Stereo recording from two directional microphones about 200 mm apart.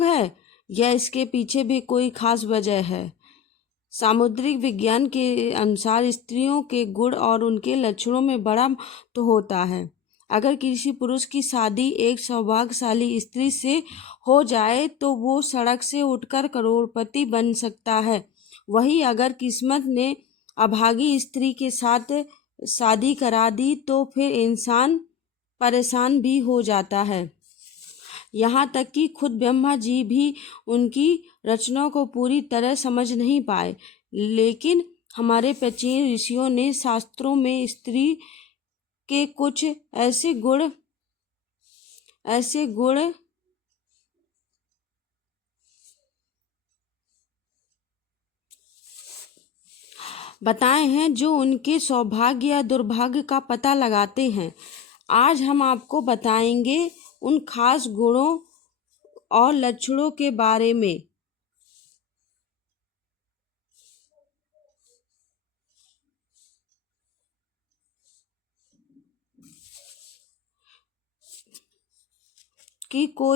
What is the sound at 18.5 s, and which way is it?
Speech, 35° left (ahead or behind).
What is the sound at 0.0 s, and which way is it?
Speech, 30° left (ahead or behind).